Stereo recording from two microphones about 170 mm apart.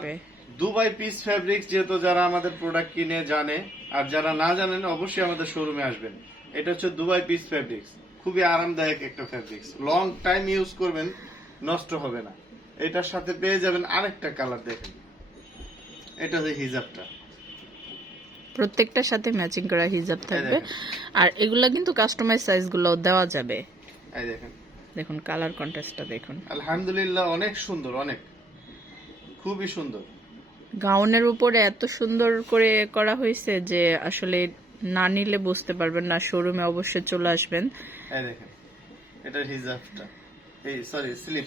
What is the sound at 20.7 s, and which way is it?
A man's voice, 25° right (ahead or behind).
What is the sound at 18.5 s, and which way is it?
Speech, 15° right (ahead or behind).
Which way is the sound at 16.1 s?
Centre (ahead or behind).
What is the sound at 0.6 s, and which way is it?
Speech, 10° right (ahead or behind).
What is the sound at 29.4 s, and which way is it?
Speech, 10° right (ahead or behind).